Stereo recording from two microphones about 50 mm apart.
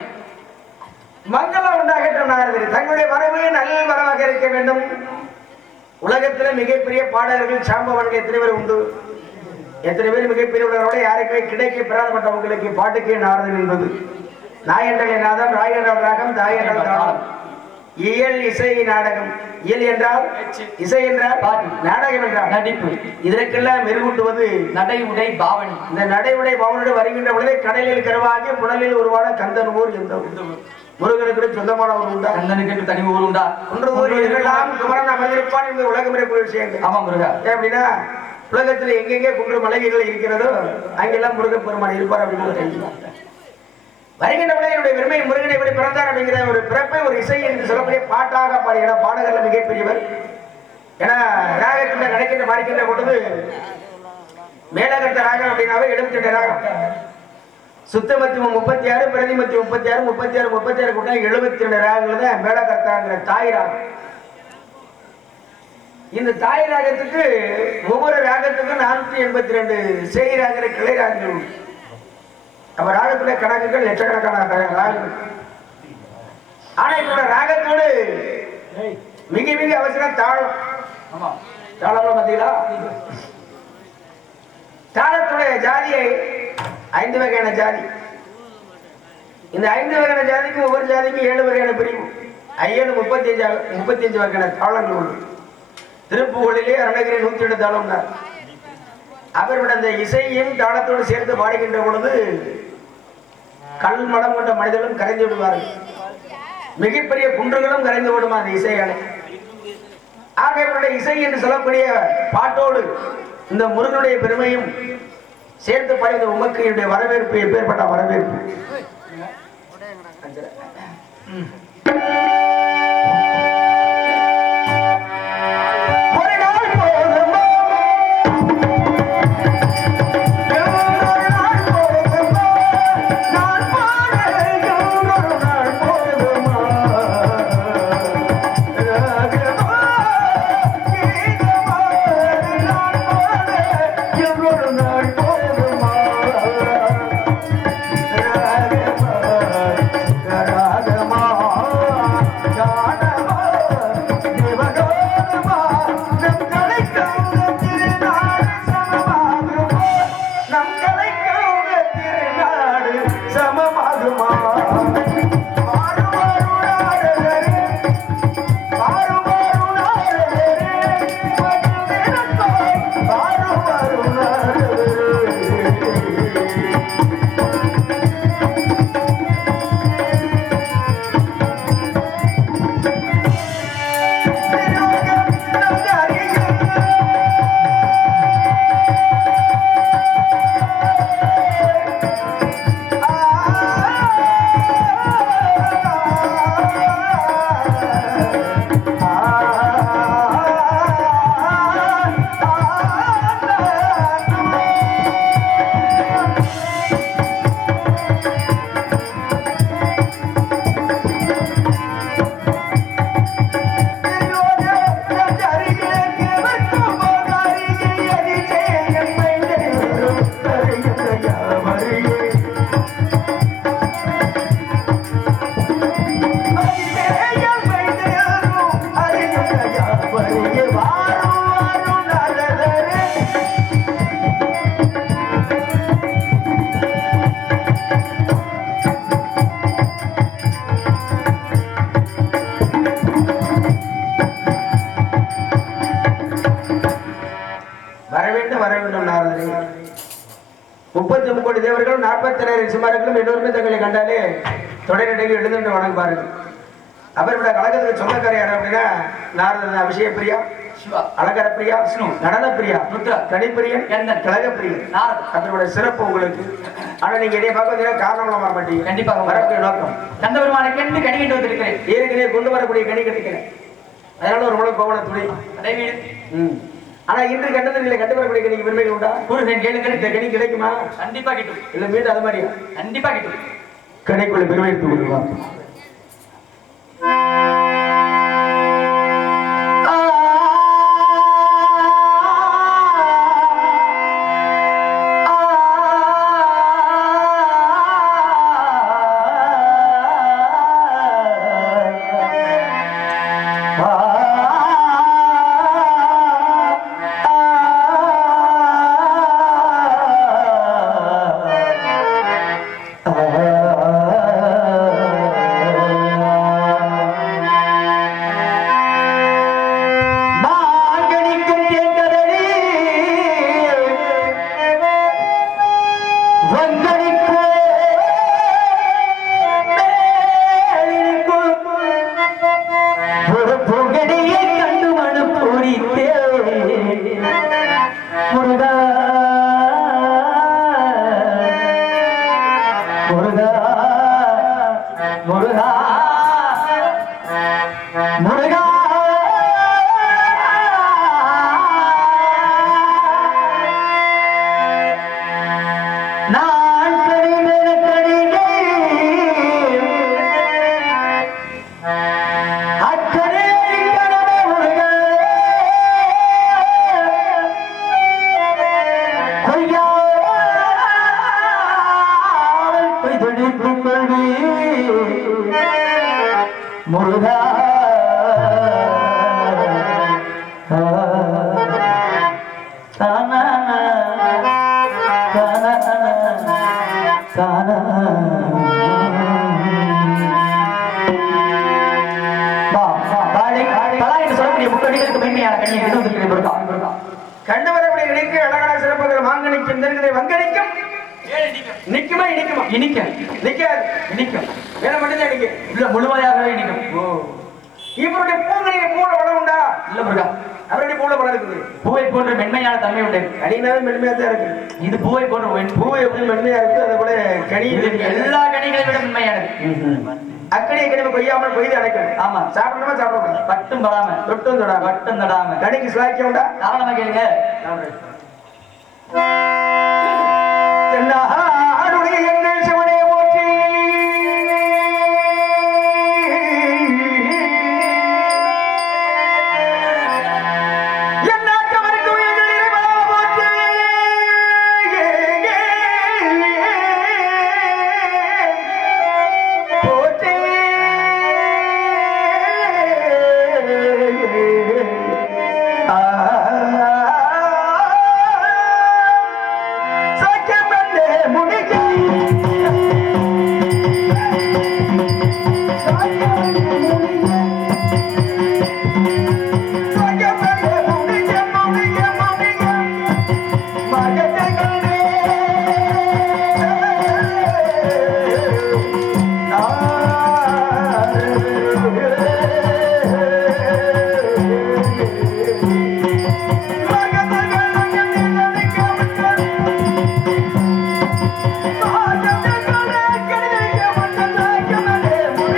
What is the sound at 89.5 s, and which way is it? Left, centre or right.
A man's voice, centre.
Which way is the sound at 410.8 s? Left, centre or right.
Centre.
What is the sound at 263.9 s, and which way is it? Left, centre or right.
Speech, centre.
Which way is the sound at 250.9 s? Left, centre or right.
Centre.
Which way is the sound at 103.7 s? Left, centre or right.
Centre.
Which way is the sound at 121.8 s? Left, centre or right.
Centre.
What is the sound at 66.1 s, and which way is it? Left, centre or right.
A man's voice, centre.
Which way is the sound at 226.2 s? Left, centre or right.
Centre.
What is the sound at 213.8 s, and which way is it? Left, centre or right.
Music, centre.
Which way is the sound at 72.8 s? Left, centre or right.
Centre.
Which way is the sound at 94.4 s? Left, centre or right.
Centre.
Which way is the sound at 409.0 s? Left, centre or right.
Centre.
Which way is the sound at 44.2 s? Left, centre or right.
Centre.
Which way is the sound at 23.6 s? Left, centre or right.
Centre.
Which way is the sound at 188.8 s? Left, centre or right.
Centre.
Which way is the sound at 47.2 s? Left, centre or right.
Centre.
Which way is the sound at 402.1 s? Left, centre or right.
Centre.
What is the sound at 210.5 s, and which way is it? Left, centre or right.
Music, centre.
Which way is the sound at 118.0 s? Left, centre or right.
Centre.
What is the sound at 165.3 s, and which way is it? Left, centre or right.
Music, centre.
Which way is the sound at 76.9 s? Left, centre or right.
Centre.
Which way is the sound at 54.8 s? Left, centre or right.
Centre.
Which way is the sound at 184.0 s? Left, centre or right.
Centre.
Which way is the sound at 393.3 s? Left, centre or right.
Centre.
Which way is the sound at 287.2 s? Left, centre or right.
Centre.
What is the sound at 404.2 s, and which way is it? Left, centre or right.
A man's voice, centre.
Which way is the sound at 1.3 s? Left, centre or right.
Centre.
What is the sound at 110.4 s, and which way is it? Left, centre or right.
A man's voice, centre.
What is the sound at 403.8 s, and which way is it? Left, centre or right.
A man's voice, centre.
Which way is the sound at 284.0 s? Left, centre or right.
Centre.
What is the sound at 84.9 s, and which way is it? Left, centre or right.
A man's voice, centre.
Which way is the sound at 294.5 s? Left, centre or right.
Centre.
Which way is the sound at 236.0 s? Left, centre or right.
Centre.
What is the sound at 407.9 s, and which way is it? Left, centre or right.
A man's voice, centre.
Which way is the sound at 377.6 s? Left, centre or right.
Centre.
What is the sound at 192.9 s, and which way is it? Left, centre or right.
Music, centre.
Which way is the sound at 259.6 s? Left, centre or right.
Centre.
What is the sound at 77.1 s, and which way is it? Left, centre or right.
A man's voice, centre.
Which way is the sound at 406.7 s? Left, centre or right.
Centre.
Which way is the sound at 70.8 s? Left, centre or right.
Centre.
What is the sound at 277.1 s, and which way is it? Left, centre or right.
A man's voice, centre.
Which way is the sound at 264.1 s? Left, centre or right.
Centre.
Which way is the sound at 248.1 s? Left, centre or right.
Centre.